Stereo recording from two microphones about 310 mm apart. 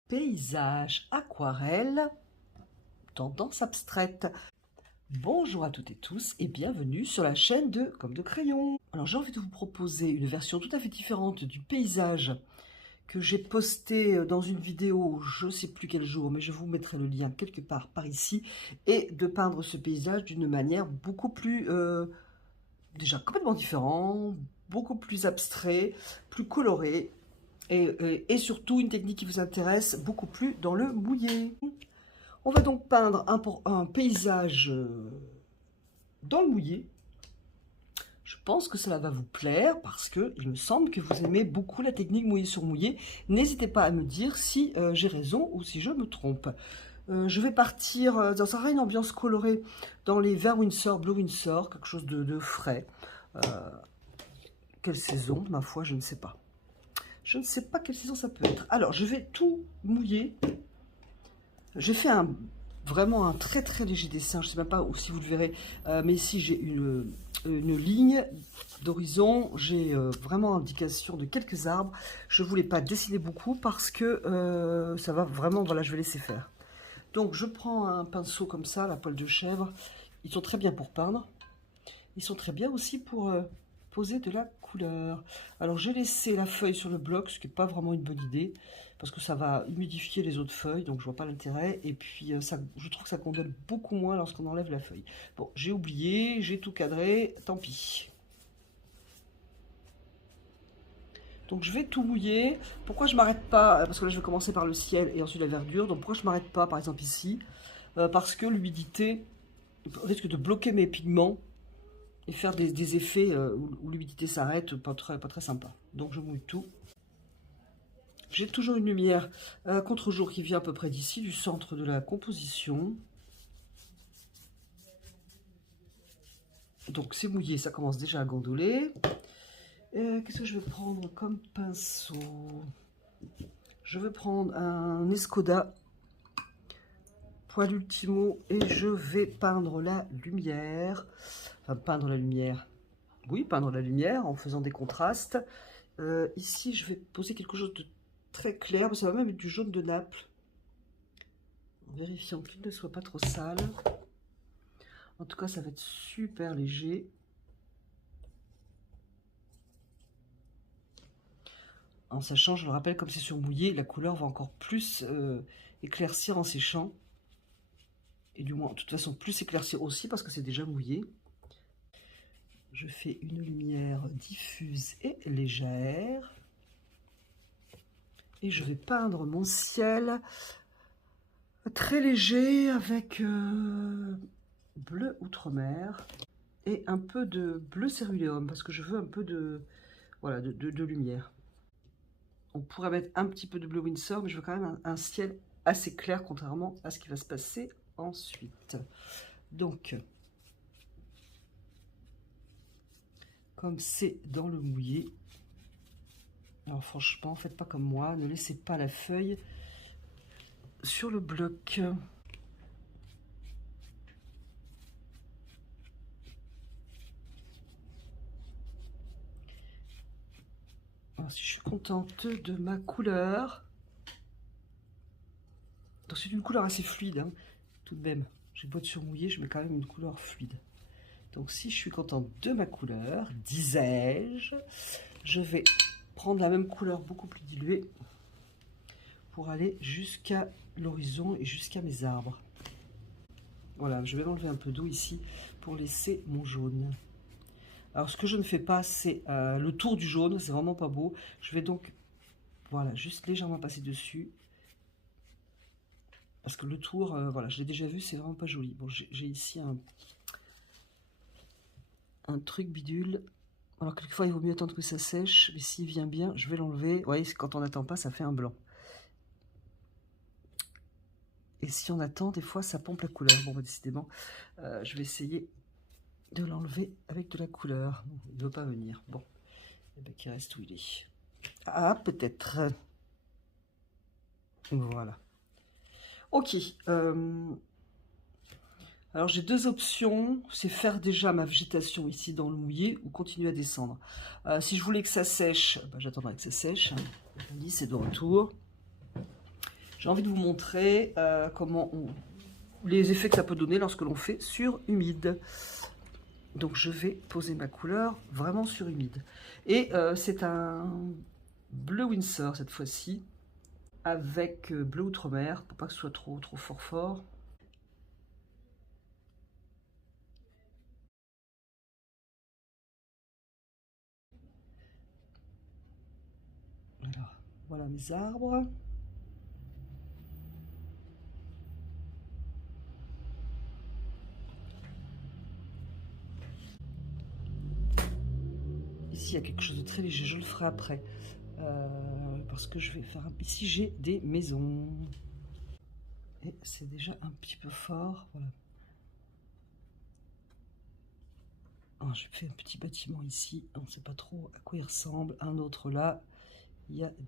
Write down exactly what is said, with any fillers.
Paysage, aquarelle, tendance abstraite. Bonjour à toutes et tous et bienvenue sur la chaîne de Comme de Crayon. Alors j'ai envie de vous proposer une version tout à fait différente du paysage que j'ai posté dans une vidéo, je ne sais plus quel jour, mais je vous mettrai le lien quelque part par ici, et de peindre ce paysage d'une manière beaucoup plus, euh, déjà complètement différente, beaucoup plus abstrait, plus coloré, et, et, et surtout une technique qui vous intéresse beaucoup plus dans le mouillé. On va donc peindre un, un paysage dans le mouillé. Je pense que cela va vous plaire parce que il me semble que vous aimez beaucoup la technique mouillé sur mouillé. N'hésitez pas à me dire si euh, j'ai raison ou si je me trompe. Euh, je vais partir dans une ambiance colorée dans les verts Winsor, Blue Winsor, quelque chose de, de frais. Euh, quelle saison, ma foi, je ne sais pas. Je ne sais pas quelle saison ça peut être. Alors, je vais tout mouiller. J'ai fait un, vraiment un très très léger dessin, je ne sais même pas si vous le verrez, euh, mais ici j'ai une, une ligne d'horizon, j'ai euh, vraiment indication de quelques arbres. Je ne voulais pas dessiner beaucoup parce que euh, ça va vraiment, voilà, je vais laisser faire. Donc je prends un pinceau comme ça, la poêle de chèvre, ils sont très bien pour peindre, ils sont très bien aussi pour euh, poser de la couleur. Alors j'ai laissé la feuille sur le bloc, ce qui n'est pas vraiment une bonne idée, parce que ça va humidifier les autres feuilles, donc je vois pas l'intérêt, et puis ça, je trouve que ça condole beaucoup moins lorsqu'on enlève la feuille. Bon, j'ai oublié, j'ai tout cadré, tant pis. Donc je vais tout mouiller. Pourquoi je m'arrête pas? Parce que là je vais commencer par le ciel et ensuite la verdure, donc pourquoi je m'arrête pas par exemple ici? euh, Parce que l'humidité risque de bloquer mes pigments et faire des, des effets euh, où, où l'humidité s'arrête, pas très, pas très sympa. Donc je mouille tout. J'ai toujours une lumière à contre-jour qui vient à peu près d'ici, du centre de la composition. Donc c'est mouillé, ça commence déjà à gondoler. Qu'est-ce que je vais prendre comme pinceau? Je vais prendre un Escoda poil Ultimo et je vais peindre la lumière. Enfin, peindre la lumière. Oui, peindre la lumière en faisant des contrastes. Euh, ici, je vais poser quelque chose de très clair, mais ça va même être du jaune de Naples, en vérifiant qu'il ne soit pas trop sale. En tout cas, ça va être super léger. En sachant, je le rappelle, comme c'est sur mouillé, la couleur va encore plus euh, éclaircir en séchant. Et du moins, de toute façon, plus éclaircir aussi parce que c'est déjà mouillé. Je fais une lumière diffuse et légère. Et je vais peindre mon ciel Très léger avec euh, bleu outre-mer et un peu de bleu céruléum parce que je veux un peu de, voilà, de, de, de lumière. On pourrait mettre un petit peu de bleu Windsor, mais je veux quand même un, un ciel assez clair contrairement à ce qui va se passer ensuite. Donc, comme c'est dans le mouillé, alors franchement, faites pas comme moi, ne laissez pas la feuille sur le bloc. Alors, si je suis contente de ma couleur, donc c'est une couleur assez fluide, hein, tout de même. J'ai beau être surmouillé, je mets quand même une couleur fluide. Donc si je suis contente de ma couleur, disais-je, je vais prendre la même couleur beaucoup plus diluée pour aller jusqu'à l'horizon et jusqu'à mes arbres. Voilà, je vais enlever un peu d'eau ici pour laisser mon jaune. Alors ce que je ne fais pas, c'est euh, le tour du jaune, c'est vraiment pas beau. Je vais donc, voilà, juste légèrement passer dessus. Parce que le tour, euh, voilà, je l'ai déjà vu, c'est vraiment pas joli. Bon, j'ai ici un, un truc bidule. Alors quelquefois, il vaut mieux attendre que ça sèche. Mais s'il vient bien, je vais l'enlever. Vous voyez, quand on n'attend pas, ça fait un blanc. Et si on attend, des fois, ça pompe la couleur. Bon, bah, décidément, euh, je vais essayer de l'enlever avec de la couleur. Il ne veut pas venir. Bon, et bien, qu'il reste où il est. Ah, peut-être. Voilà. Ok. Euh, alors, j'ai deux options. C'est faire déjà ma végétation ici dans le mouillé ou continuer à descendre. Euh, si je voulais que ça sèche, ben, j'attendrai que ça sèche. C'est de retour. J'ai envie de vous montrer euh, comment on, les effets que ça peut donner lorsque l'on fait sur humide. Donc je vais poser ma couleur vraiment sur humide. Et euh, c'est un bleu Windsor cette fois-ci, avec euh, bleu outre-mer, pour pas que ce soit trop trop fort fort. Alors, voilà mes arbres. Ici, il y a quelque chose de très léger, je le ferai après. Euh, parce que je vais faire... Ici, j'ai des maisons. Et c'est déjà un petit peu fort. Voilà. Alors, je fais un petit bâtiment ici. On ne sait pas trop à quoi il ressemble. Un autre là. Il y a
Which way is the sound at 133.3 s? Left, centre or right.
Centre.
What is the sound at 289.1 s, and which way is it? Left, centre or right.
Speech, centre.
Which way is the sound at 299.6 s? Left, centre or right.
Left.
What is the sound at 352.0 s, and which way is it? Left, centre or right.
Speech, centre.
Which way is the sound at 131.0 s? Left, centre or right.
Left.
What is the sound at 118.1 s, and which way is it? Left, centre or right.
Speech, centre.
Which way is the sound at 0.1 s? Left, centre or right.
Centre.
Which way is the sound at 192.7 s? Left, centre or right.
Centre.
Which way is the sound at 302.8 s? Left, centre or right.
Centre.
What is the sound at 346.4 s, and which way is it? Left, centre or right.
Speech, centre.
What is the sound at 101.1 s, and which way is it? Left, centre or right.
Speech, left.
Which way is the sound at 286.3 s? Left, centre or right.
Centre.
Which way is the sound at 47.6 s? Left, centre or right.
Centre.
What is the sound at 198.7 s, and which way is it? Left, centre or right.
Speech, centre.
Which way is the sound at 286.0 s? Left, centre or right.
Centre.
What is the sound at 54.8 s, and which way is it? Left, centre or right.
Speech, centre.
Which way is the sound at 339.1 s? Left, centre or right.
Left.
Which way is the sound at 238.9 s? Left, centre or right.
Centre.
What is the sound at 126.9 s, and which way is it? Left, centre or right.
Speech, centre.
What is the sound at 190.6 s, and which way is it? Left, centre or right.
Speech, centre.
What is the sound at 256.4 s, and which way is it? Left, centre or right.
Speech, left.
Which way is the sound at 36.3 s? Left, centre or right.
Left.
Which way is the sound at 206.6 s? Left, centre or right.
Left.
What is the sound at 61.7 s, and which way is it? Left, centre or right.
Speech, centre.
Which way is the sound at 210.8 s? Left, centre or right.
Centre.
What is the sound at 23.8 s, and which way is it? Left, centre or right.
Speech, centre.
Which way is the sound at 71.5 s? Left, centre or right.
Centre.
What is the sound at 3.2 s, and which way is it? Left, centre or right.
Speech, centre.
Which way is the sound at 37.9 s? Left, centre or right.
Centre.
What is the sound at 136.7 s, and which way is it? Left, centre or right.
Music, centre.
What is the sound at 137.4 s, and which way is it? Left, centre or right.
Speech, centre.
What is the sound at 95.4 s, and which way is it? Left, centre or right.
Speech, left.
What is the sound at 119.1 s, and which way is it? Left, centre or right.
Speech, centre.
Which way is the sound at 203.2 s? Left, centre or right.
Left.